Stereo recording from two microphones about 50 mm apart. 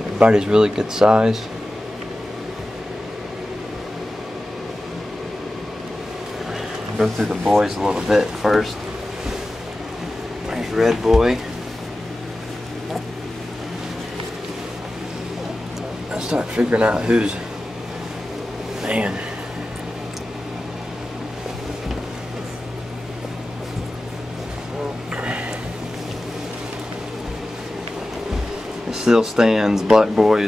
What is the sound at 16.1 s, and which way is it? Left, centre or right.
Speech, centre.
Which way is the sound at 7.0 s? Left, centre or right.
Right.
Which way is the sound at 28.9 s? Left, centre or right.
Centre.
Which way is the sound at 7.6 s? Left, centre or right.
Centre.